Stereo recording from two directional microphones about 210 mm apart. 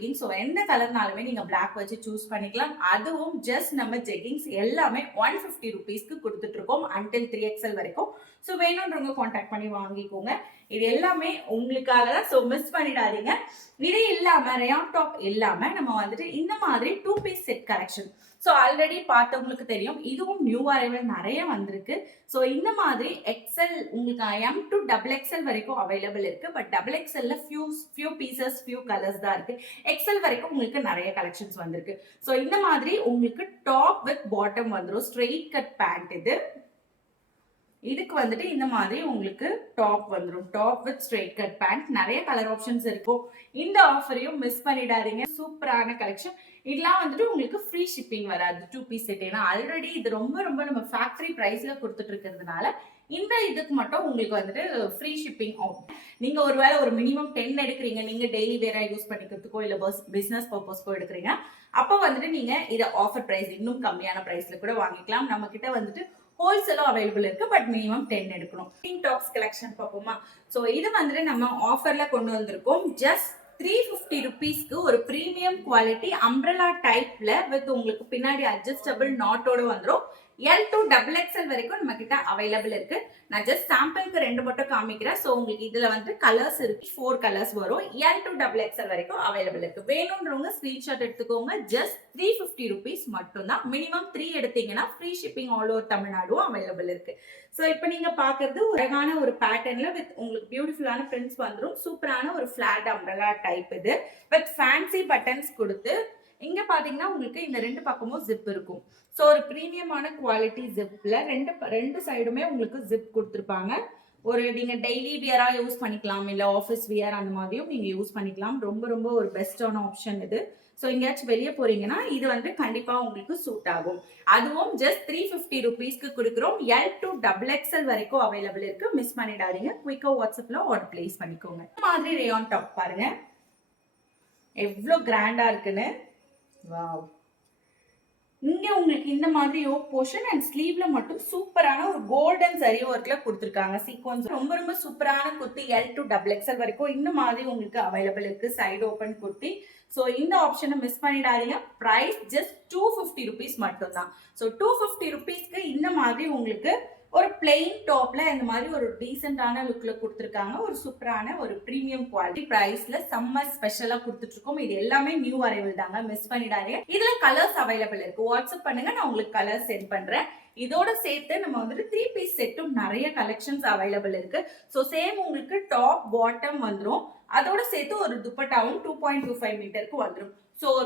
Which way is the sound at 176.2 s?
15° right (ahead or behind).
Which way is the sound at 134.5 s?
15° right (ahead or behind).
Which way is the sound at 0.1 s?
15° right (ahead or behind).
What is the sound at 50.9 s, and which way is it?
Speech, 15° right (ahead or behind).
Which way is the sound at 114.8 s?
15° right (ahead or behind).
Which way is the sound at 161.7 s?
15° right (ahead or behind).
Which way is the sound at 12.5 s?
10° right (ahead or behind).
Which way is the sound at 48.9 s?
15° right (ahead or behind).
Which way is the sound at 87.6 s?
15° right (ahead or behind).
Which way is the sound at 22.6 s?
15° right (ahead or behind).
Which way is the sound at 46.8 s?
15° right (ahead or behind).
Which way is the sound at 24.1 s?
15° right (ahead or behind).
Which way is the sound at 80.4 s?
15° right (ahead or behind).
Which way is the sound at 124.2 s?
15° right (ahead or behind).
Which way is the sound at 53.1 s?
15° right (ahead or behind).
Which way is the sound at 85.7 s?
15° right (ahead or behind).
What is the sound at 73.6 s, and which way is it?
A woman's voice, 15° right (ahead or behind).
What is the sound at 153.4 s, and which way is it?
A woman's voice, 15° right (ahead or behind).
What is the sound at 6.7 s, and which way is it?
A woman's voice, 15° right (ahead or behind).